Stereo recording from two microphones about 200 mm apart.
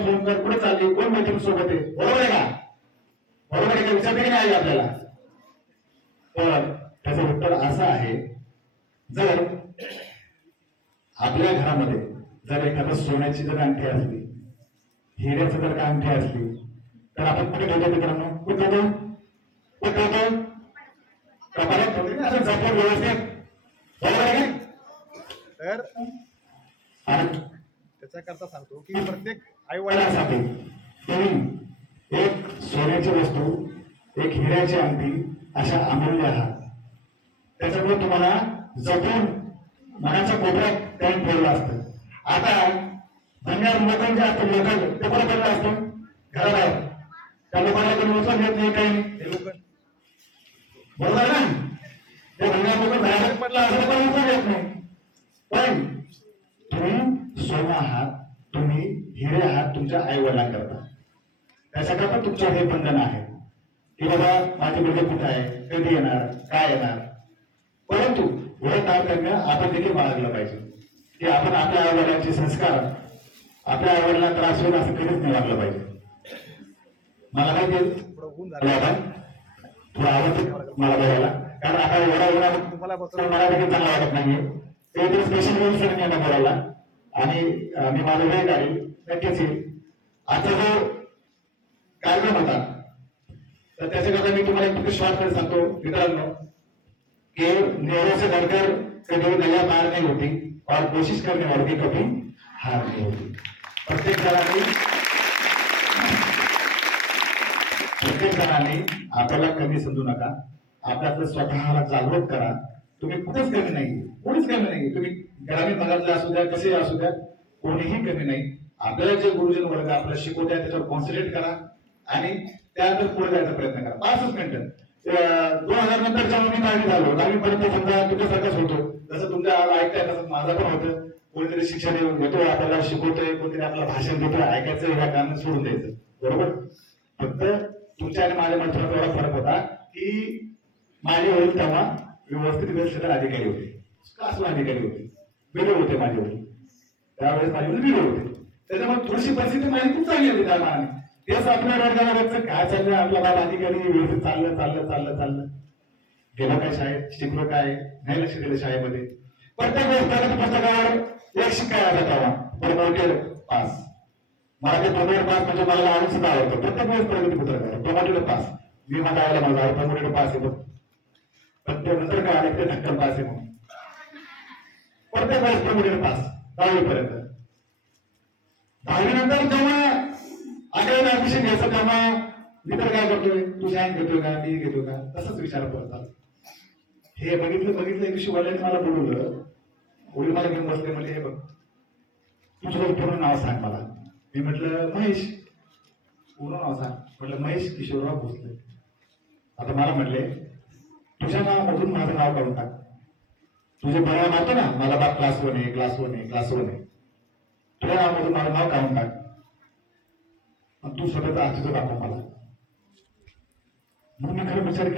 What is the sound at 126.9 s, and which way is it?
A man's voice, 40° left (ahead or behind).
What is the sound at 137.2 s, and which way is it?
A man's voice, 40° left (ahead or behind).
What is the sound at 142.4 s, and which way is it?
A man's voice, 40° left (ahead or behind).